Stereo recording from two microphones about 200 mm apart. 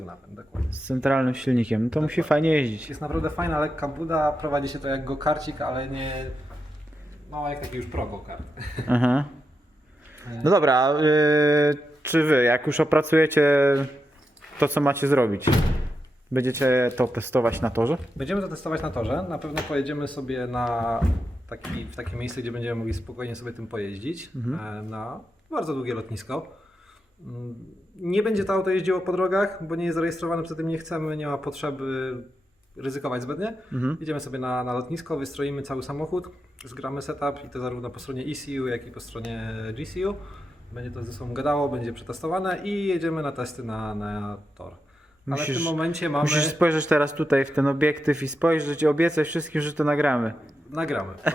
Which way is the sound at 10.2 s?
15° right (ahead or behind).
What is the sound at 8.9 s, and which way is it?
Speech, 5° right (ahead or behind).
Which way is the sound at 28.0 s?
Centre (ahead or behind).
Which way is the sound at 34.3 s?
5° right (ahead or behind).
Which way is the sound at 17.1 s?
10° right (ahead or behind).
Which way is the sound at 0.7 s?
5° right (ahead or behind).